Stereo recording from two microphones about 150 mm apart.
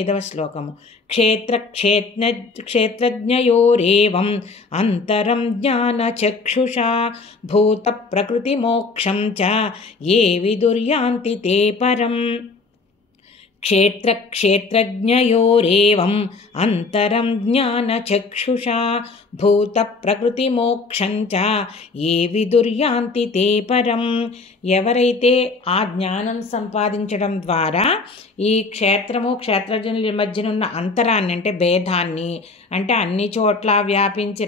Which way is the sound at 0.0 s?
45° left (ahead or behind).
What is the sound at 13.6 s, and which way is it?
Speech, 45° left (ahead or behind).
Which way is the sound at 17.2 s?
40° left (ahead or behind).